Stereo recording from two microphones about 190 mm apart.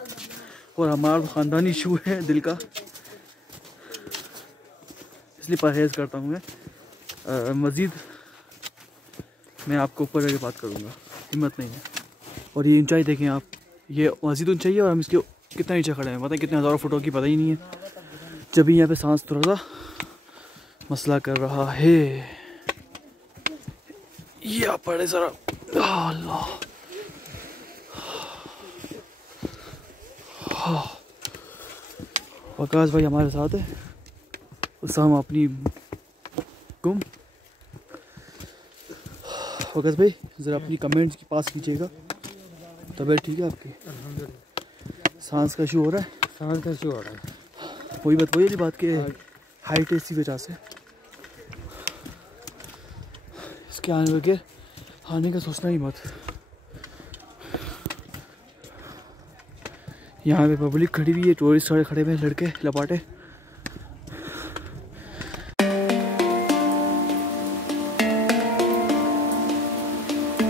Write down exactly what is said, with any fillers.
और हमारा ख़ानदानी इशू है दिल का, इसलिए परहेज़ करता हूँ मैं। मज़ीद मैं आपको ऊपर जाके बात करूँगा, हिम्मत नहीं है। और ये ऊंचाई देखें आप, ये मज़ीद ऊंचाई है और हम इसके कितना नीचे खड़े हैं, पता है कितने हज़ारों फुटों की, पता ही नहीं है। जब भी यहाँ पे सांस थोड़ा सा मसला कर रहा है। ये आप पड़े ज़रा, अल्लाह वकास भाई हमारे साथ है, उससे हम अपनी गुम। वकास भाई ज़रा अपनी कमेंट्स के पास कीजिएगा। तबीयत ठीक है आपकी? सांस का इशू हो रहा है? सांस का इशू हो रहा है, वही बात वही वाली बात के हाइट इसी वजह से। इसके आने के आने का सोचना ही मत। यहाँ पे पब्लिक खड़ी हुई है, टूरिस्ट सारे खड़े हुए हैं, लड़के लपाटे।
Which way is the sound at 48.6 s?
5° right (ahead or behind).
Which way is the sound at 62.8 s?
10° right (ahead or behind).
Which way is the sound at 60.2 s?
5° right (ahead or behind).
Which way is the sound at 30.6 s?
Centre (ahead or behind).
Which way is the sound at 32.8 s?
10° right (ahead or behind).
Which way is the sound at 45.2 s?
15° right (ahead or behind).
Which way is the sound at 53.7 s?
25° left (ahead or behind).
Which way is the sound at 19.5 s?
Centre (ahead or behind).